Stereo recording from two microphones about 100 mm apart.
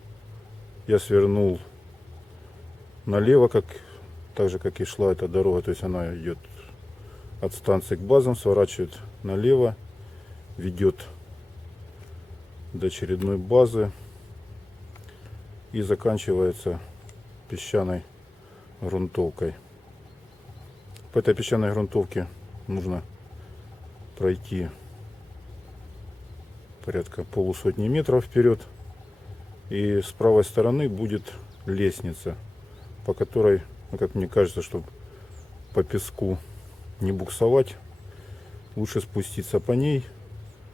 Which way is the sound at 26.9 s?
Centre (ahead or behind).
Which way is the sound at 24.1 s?
Centre (ahead or behind).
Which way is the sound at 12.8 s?
Centre (ahead or behind).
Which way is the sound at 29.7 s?
Centre (ahead or behind).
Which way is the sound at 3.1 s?
Centre (ahead or behind).